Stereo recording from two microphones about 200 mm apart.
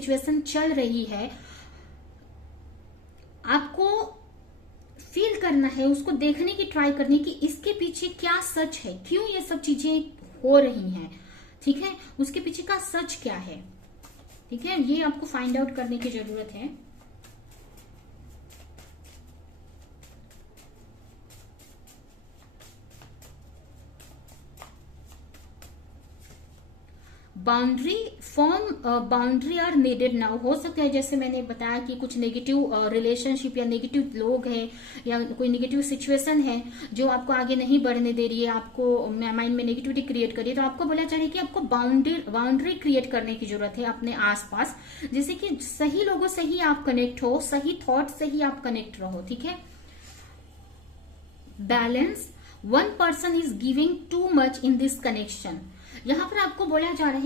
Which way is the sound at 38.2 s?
55° left (ahead or behind).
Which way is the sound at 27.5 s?
55° left (ahead or behind).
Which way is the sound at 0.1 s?
55° left (ahead or behind).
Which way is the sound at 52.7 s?
55° left (ahead or behind).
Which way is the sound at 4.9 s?
50° left (ahead or behind).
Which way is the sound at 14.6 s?
55° left (ahead or behind).